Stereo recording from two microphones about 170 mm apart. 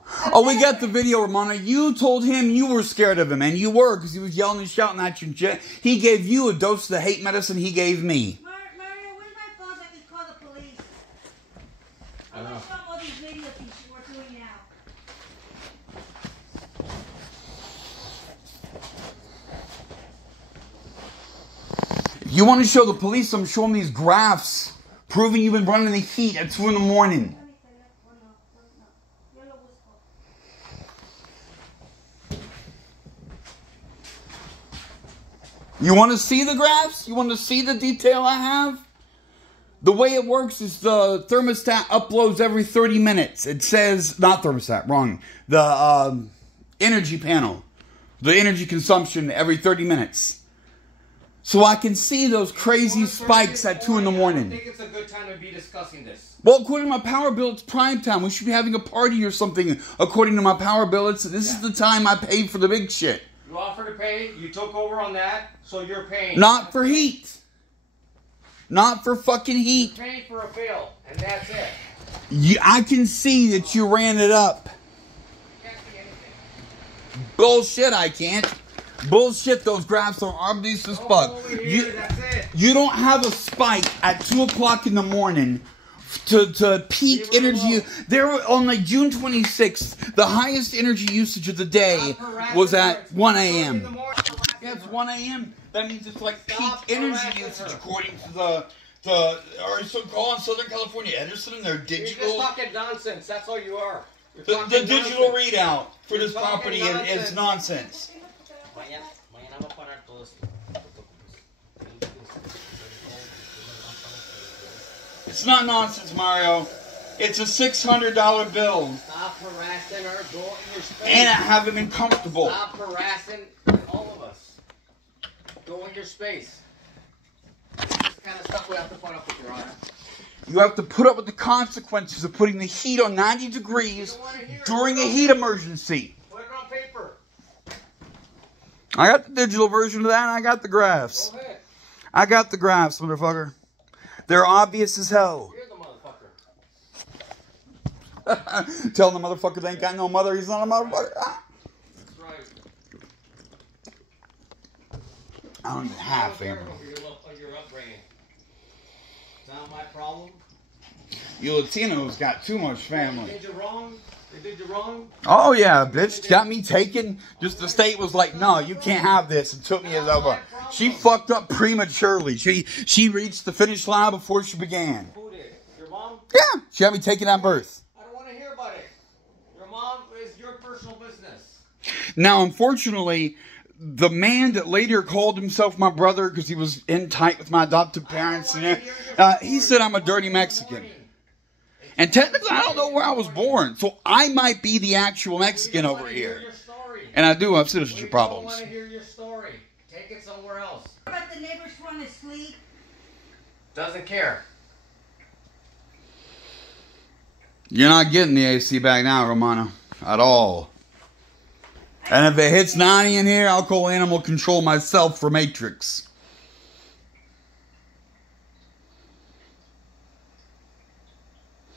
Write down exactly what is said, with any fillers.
Oh, we got the video, Ramona. You told him you were scared of him, and you were, because he was yelling and shouting at you. He gave you a dose of the hate medicine he gave me. Mar Mario, where's my phone so I can call the police? I'm going to show all these videos we're doing now. If you want to show the police some, show them these graphs proving you've been running in the heat at two in the morning. You want to see the graphs? You want to see the detail I have? The way it works is the thermostat uploads every thirty minutes. It says, not thermostat, wrong. The um, energy panel. The energy consumption every thirty minutes. So I can see those crazy spikes at two in the morning. I don't think it's a good time to be discussing this. Well, according to my power bill, it's prime time. We should be having a party or something. According to my power bill, it's, this yeah. is the time I paid for the big shit. You offered to pay, you took over on that, so you're paying. Not for heat. Not for fucking heat. You're paying for a bill, and that's it. You, I can see that you ran it up. You can't see anything. Bullshit, I can't. Bullshit, those graphs are obvious as fuck. You, that's it. You don't have a spike at two o'clock in the morning. To, to peak energy, there on like June twenty-sixth, the highest energy usage of the day was at one A M Yeah, it's one A M That means it's like peak energy usage according to the, the or so called Southern California Edison and their digital. You're just talking nonsense. That's all you are. The, the digital readout for this property is, is nonsense. It's not nonsense, Mario. It's a six hundred dollar bill. Stop harassing her. Go in your space. And I haven't been comfortable. Stop harassing all of us. Go in your space. This kind of stuff we have to put up with, Your Honor. You have to put up with the consequences of putting the heat on ninety degrees during a heat emergency. Put it on paper. I got the digital version of that, and I got the graphs. Go ahead. I got the graphs, motherfucker. They're obvious as hell. You're the motherfucker. Tell the motherfucker they ain't got no mother, he's not a motherfucker. Ah. That's right. I don't even have family. Your, your upbringing. It's not my problem. You Latinos got too much family. They did you wrong. They did you wrong. Oh yeah, bitch got me taken. Just the state was like, no, you can't have this, and took me as over. She fucked up prematurely. She she reached the finish line before she began. Who did? Your mom? Yeah, she had me taken at birth. I don't want to hear about it. Your mom is your personal business. Now, unfortunately, the man that later called himself my brother because he was in tight with my adoptive parents, and uh, he said I'm a dirty Mexican. And technically, I don't know where I was born, so I might be the actual Mexican over here. And I do have citizenship problems. I don't want to hear your story. Take it somewhere else. What about the neighbors want to sleep? Doesn't care. You're not getting the A C back now, Romana. At all. And if it hits ninety in here, I'll call animal control myself for Matrix.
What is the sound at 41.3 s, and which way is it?
Speech, 45° left (ahead or behind).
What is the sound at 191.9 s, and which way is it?
A man's voice, 10° left (ahead or behind).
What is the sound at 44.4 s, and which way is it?
Speech, 50° left (ahead or behind).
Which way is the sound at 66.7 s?
30° left (ahead or behind).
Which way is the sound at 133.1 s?
Centre (ahead or behind).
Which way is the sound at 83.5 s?
5° left (ahead or behind).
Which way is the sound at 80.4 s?
5° right (ahead or behind).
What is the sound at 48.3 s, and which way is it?
A man's voice, 40° left (ahead or behind).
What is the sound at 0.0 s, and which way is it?
A man's voice, 15° left (ahead or behind).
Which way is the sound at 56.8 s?
35° left (ahead or behind).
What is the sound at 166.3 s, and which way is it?
A man's voice, 30° left (ahead or behind).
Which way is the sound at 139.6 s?
5° right (ahead or behind).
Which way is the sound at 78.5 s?
45° right (ahead or behind).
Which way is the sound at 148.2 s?
5° right (ahead or behind).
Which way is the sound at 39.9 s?
30° left (ahead or behind).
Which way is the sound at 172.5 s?
25° right (ahead or behind).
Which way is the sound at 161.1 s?
60° left (ahead or behind).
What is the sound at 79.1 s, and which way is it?
Speech, 15° left (ahead or behind).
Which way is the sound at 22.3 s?
30° left (ahead or behind).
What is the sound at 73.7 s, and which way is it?
Speech, 30° left (ahead or behind).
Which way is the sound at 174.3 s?
40° left (ahead or behind).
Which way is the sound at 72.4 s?
45° left (ahead or behind).